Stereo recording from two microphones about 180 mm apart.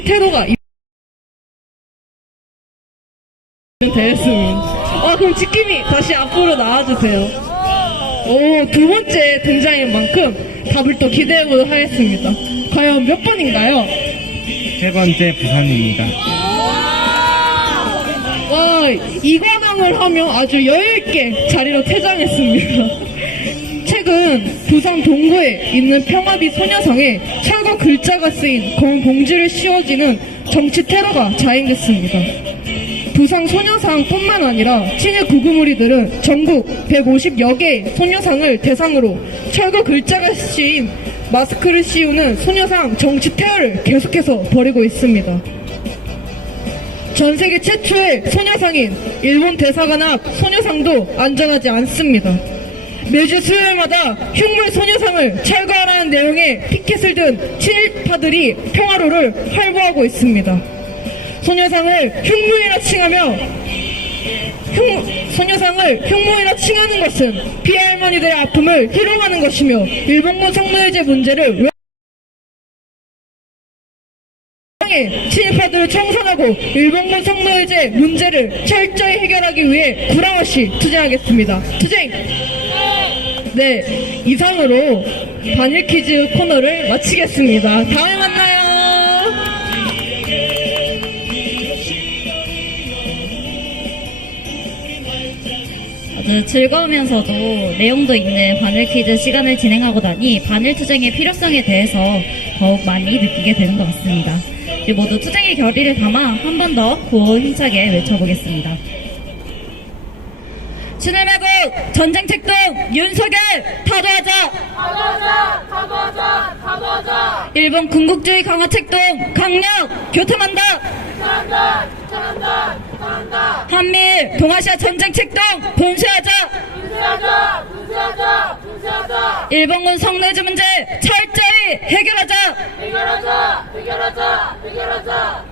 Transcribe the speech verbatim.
테러가 되었으면. 아, 그럼 지킴이 다시 앞으로 나와주세요. 오, 두 번째 등장인 만큼 답을 또 기대해보도록 하겠습니다. 과연 몇 번인가요? 세 번째 부산입니다. 와, 이관왕을 하며 아주 여유있게 자리로 퇴장했습니다. 최근 부산 동구에 있는 평화비 소녀상에 철거 글자가 쓰인 검은 봉지를 씌워지는 정치 테러가 자행됐습니다. 부산 소녀상뿐만 아니라 친일 구구무리들은 전국 백오십여 개의 소녀상을 대상으로 철거 글자가 씌인 마스크를 씌우는 소녀상 정치 테러를 계속해서 벌이고 있습니다. 전 세계 최초의 소녀상인 일본 대사관 앞 소녀상도 안전하지 않습니다. 매주 수요일마다 흉물 소녀상을 철거하라는 내용의 피켓을 든 친일파들이 평화로를 활보하고 있습니다. 소녀상을 흉물이라 칭하며 흉, 소녀상을 흉물이라 칭하는 것은 피해 할머니들의 아픔을 희롱하는 것이며 일본군 성노예제 문제를 친일파들을 청산하고 일본군 성노예제 문제를 철저히 해결하기 위해 구라없이 투쟁하겠습니다. 투쟁! 네, 이상으로 반일 퀴즈 코너를 마치겠습니다. 다음에 만나요. 아주 즐거우면서도 내용도 있는 반일 퀴즈 시간을 진행하고 나니 반일 투쟁의 필요성에 대해서 더욱 많이 느끼게 되는 것 같습니다. 우리 모두 투쟁의 결의를 담아 한 번 더 구호 힘차게 외쳐보겠습니다. 친일매국 전쟁책동 윤석열 타도하자! 타도하자! 타도하자! 타도하자! 일본 군국주의 강화책동 강력 교통한다! 교통한다! 교통한다! 교통한다! 한미일 동아시아 전쟁책동 본세하자! 분쇄하자! 분쇄하자! 분쇄하자! 일본군 성노예제 문제 철저히 해결하자! 해결하자! 해결하자! 해결하자!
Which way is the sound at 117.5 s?
45° left (ahead or behind).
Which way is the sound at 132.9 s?
25° right (ahead or behind).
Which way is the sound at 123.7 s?
45° left (ahead or behind).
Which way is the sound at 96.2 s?
45° left (ahead or behind).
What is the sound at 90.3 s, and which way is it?
Music, 45° left (ahead or behind).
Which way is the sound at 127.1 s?
20° right (ahead or behind).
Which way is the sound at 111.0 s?
45° left (ahead or behind).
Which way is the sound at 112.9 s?
45° left (ahead or behind).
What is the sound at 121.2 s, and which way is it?
Battle cry, 25° right (ahead or behind).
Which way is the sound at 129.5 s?
45° left (ahead or behind).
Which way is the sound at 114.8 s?
20° right (ahead or behind).